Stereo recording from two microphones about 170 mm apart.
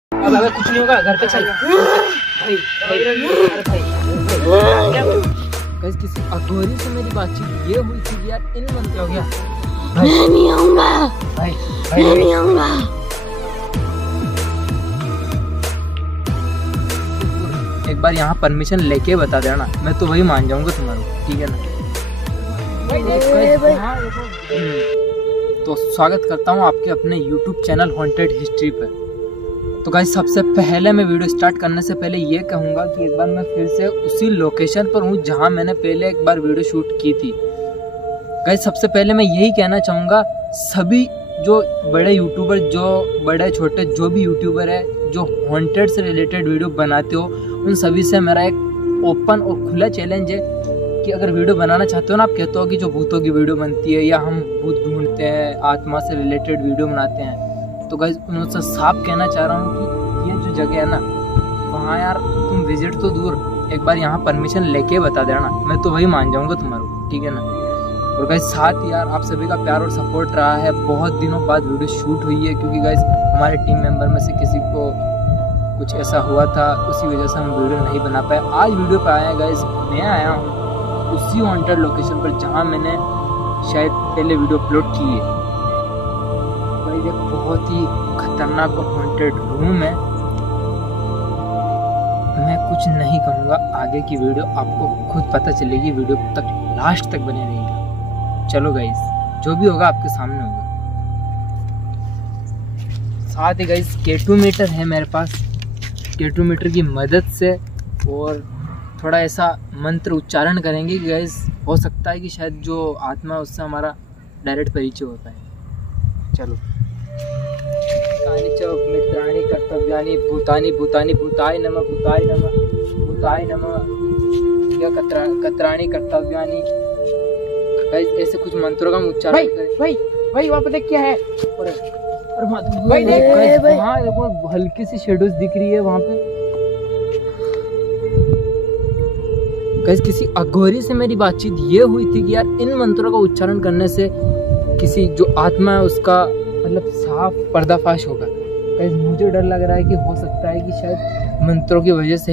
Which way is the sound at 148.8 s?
15° left (ahead or behind).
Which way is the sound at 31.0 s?
30° left (ahead or behind).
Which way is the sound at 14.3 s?
Centre (ahead or behind).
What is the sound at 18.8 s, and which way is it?
Speech, centre (ahead or behind).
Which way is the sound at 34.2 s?
25° left (ahead or behind).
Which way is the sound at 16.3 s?
Centre (ahead or behind).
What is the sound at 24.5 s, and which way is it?
Insect, centre (ahead or behind).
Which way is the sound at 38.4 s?
30° left (ahead or behind).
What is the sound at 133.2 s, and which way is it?
Speech, 80° left.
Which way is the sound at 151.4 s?
15° left (ahead or behind).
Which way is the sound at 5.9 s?
20° right (ahead or behind).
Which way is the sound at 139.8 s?
15° right (ahead or behind).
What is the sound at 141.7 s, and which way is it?
Speech, 5° left (ahead or behind).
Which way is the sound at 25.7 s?
25° left (ahead or behind).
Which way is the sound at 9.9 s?
5° left (ahead or behind).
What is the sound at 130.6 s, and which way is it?
Speech, 30° left (ahead or behind).